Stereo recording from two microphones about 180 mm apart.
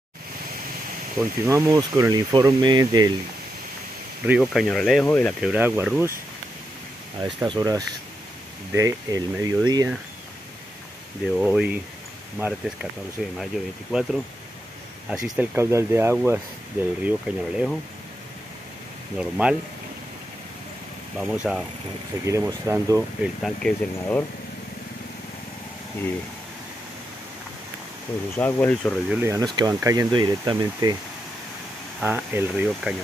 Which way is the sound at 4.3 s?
5° right (ahead or behind).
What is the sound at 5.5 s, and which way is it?
Speech, 10° right (ahead or behind).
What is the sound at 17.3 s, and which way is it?
Speech, 5° right (ahead or behind).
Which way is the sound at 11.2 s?
5° right (ahead or behind).